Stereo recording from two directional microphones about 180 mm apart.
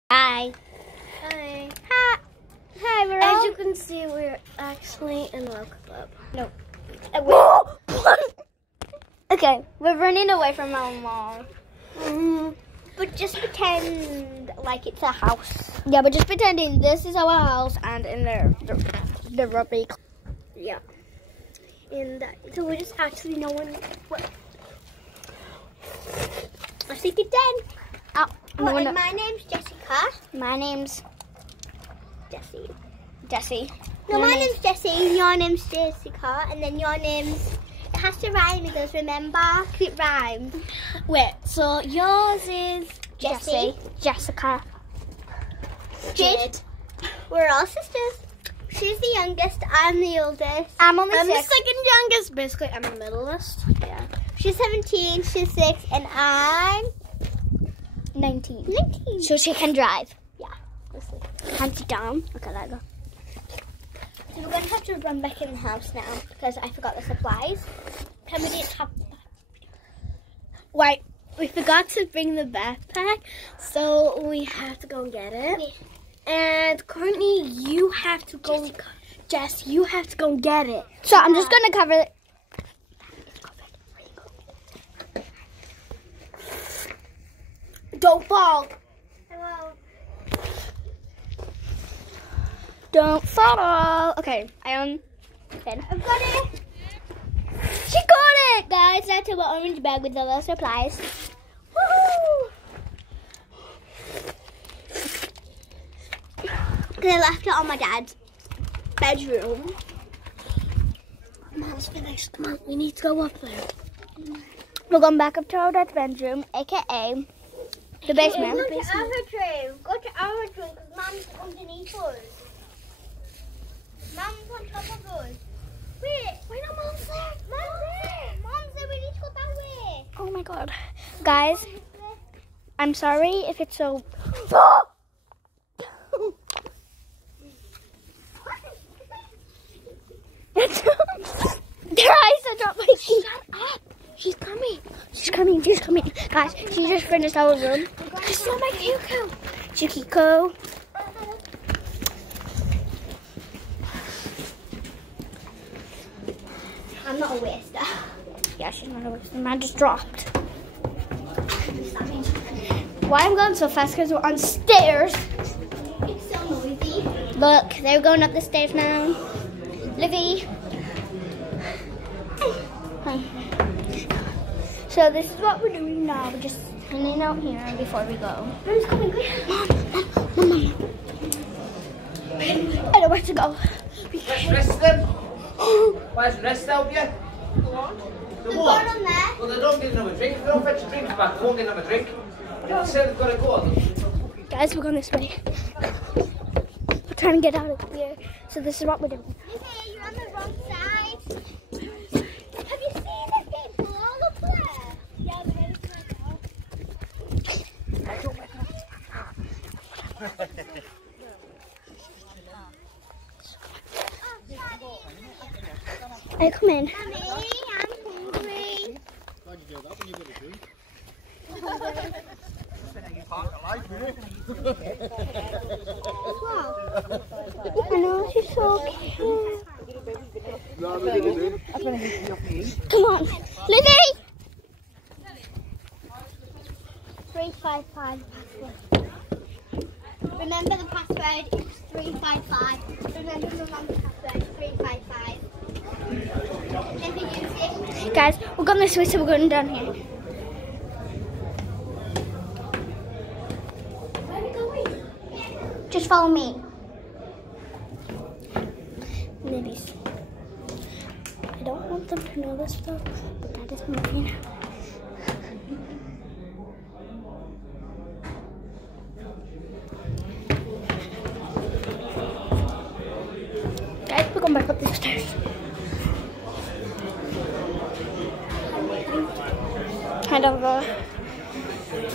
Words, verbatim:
Hi. Hi. Hi. Hi, we're As all... you can see, we're actually in Rock Club. No. Okay, we're running away from our mom. Mm-hmm. But just pretend like it's a house. Yeah, but just pretending this is our house and in there, the, the rubbery. Yeah. And uh, so we're just actually no one. What? I think it's done. Oh, well, and my name's Jessica. My name's Jessie. Jessie. No, my name's Jessie. And your name's Jessica, and then your name's. It has to rhyme with us, remember? It rhymes. Wait, so yours is Jessie, Jessica, Jade. We're all sisters. She's the youngest, I'm the oldest. I'm only I'm six. the second youngest, basically I'm the middleest. Yeah. She's seventeen, she's six, and I'm nineteen. nineteen. So she can drive. Yeah. Can't sit down. Look at that. Go. So we're going to have to run back in the house now because I forgot the supplies. Can we just have the backpack? Wait, we forgot to bring the backpack, so we have to go and get it. Yeah. And Courtney, you have to go. Jessica. Jess, you have to go and get it. So yeah. I'm just going to cover it. Don't fall. Hello. Don't fall. Okay, I own it. I've got it. She got it, guys. That's our orange bag with the little supplies. Woohoo! I left it on my dad's bedroom. Mom's finished. Come on, we need to go up there. We're going back up to our dad's bedroom, aka the basement. Go to our room. Go to our room because Mom's underneath us. Mom's on top of us. Wait, wait, no, Mom's there. Mom's there. Mom's there. We need to go that way. Oh my God, guys, I'm sorry if it's so. Guys, I dropped my key. Shut up. She's coming. She's coming. She's coming. Guys, she just finished our room. I saw my Kyuko. Chukiko. I'm not a waster. Yeah, she's not a waster. Man just dropped. Why I'm going so fast? Because we're on stairs. It's so noisy. Look, they're going up the stairs now. Livy. Hi. So this is what we're doing now. We're just hanging out here before we go. Mom's coming. Mom, mom, mom, mom. I don't know where to go. Let's rest them. Where's the rest out here? What? The, the what? There. Well, they don't get another drink. If they don't fetch a drink back, they won't get another drink. They say they've got to go. Guys, we're going this way. We're trying to get out of here. So this is what we're doing. Okay, you're on the wrong side. Have you seen the people all up there? Yeah, they're ready to go. Hey, come in. Mommy, I'm hungry. Why'd you do that when you got a drink? Wow. I know, she's so cute. Come on. Lizzie! three five five password. Remember the password, it's three five five. Remember the mom's password, three five five. Never use it. Guys, we're going this way, so we're going down here. Where are we going? Just follow me. Maybe. I don't want them to know this though, but that is moving. Guys, we're going back up the stairs. Kind of uh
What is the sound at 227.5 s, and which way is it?
Speech, 10° right (ahead or behind).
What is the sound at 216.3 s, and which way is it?
A child's voice, 60° left (ahead or behind).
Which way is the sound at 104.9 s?
Centre (ahead or behind).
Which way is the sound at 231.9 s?
45° left (ahead or behind).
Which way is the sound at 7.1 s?
5° left (ahead or behind).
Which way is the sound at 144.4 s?
5° left (ahead or behind).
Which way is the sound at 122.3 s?
15° right (ahead or behind).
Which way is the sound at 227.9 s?
40° left (ahead or behind).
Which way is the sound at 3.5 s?
10° right (ahead or behind).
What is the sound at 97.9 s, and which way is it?
Speech, 5° left (ahead or behind).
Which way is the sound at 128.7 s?
20° left (ahead or behind).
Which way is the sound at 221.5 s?
15° left (ahead or behind).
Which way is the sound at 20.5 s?
10° left (ahead or behind).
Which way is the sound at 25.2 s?
10° right (ahead or behind).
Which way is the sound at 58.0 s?
45° left (ahead or behind).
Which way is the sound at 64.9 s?
30° left (ahead or behind).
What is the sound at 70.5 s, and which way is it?
A woman's voice, 5° left (ahead or behind).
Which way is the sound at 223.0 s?
20° left (ahead or behind).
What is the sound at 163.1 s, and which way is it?
A woman's voice, centre (ahead or behind).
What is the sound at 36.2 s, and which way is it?
Speech, 15° right (ahead or behind).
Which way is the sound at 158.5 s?
10° left (ahead or behind).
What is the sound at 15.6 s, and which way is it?
Speech, 25° left (ahead or behind).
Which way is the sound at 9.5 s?
10° left (ahead or behind).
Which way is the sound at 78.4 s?
20° left (ahead or behind).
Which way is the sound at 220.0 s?
Centre (ahead or behind).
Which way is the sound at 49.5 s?
5° right (ahead or behind).